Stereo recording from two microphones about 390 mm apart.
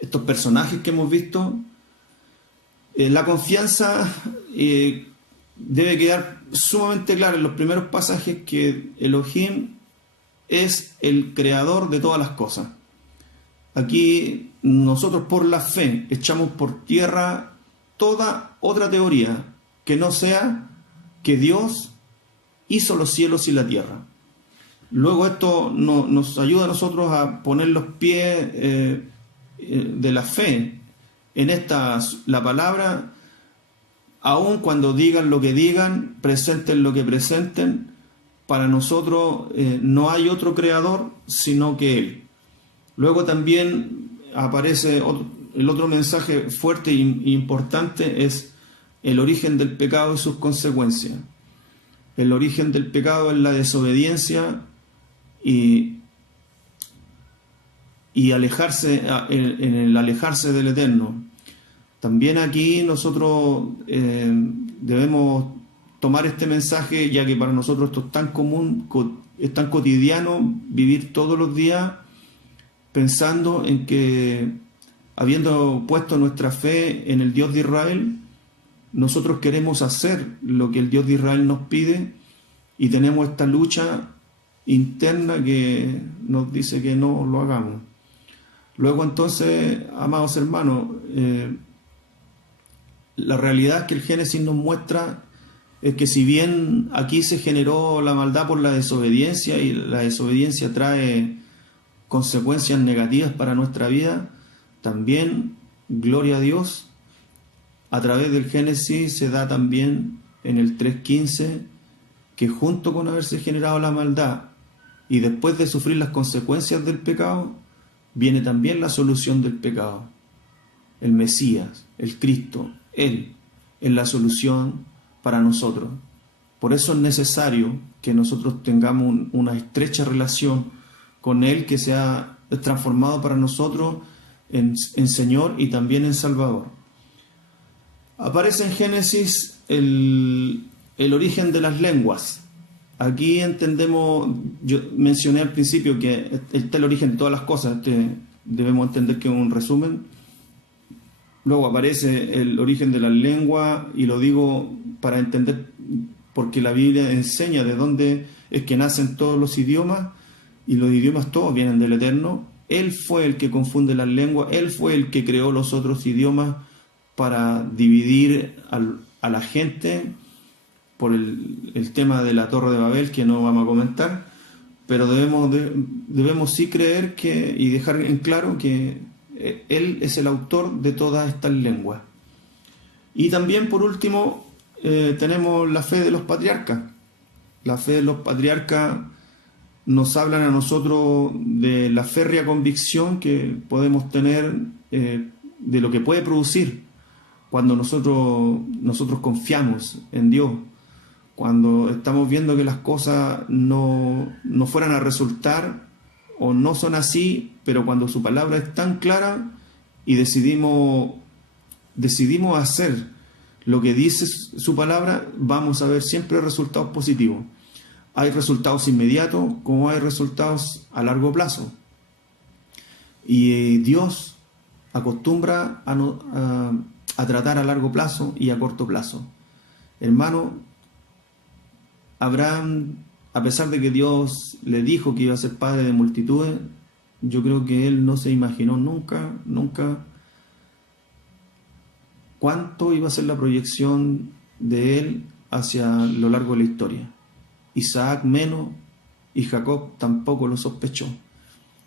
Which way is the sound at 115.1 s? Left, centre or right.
Centre.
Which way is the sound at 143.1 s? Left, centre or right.
Centre.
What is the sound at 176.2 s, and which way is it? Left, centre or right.
Speech, centre.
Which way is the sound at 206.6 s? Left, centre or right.
Centre.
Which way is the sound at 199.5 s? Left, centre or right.
Centre.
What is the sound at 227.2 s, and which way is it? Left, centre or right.
A man's voice, centre.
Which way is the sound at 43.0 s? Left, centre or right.
Centre.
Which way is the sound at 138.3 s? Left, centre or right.
Centre.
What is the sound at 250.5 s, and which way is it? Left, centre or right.
Speech, centre.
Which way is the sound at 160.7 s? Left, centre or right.
Left.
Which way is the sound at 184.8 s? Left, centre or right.
Centre.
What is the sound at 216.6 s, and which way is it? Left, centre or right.
Speech, left.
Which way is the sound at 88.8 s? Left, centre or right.
Centre.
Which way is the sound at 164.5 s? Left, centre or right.
Centre.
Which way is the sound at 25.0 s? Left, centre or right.
Centre.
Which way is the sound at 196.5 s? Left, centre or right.
Left.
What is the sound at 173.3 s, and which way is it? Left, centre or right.
Mantra, centre.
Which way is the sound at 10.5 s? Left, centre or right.
Centre.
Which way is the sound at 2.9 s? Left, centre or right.
Centre.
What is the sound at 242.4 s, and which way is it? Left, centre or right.
Speech, centre.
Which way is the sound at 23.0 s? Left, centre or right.
Centre.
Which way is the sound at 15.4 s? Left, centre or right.
Centre.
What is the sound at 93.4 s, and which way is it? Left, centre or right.
A man's voice, centre.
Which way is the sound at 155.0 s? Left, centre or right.
Centre.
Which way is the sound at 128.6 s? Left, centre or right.
Centre.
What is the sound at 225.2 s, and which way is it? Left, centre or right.
A man's voice, centre.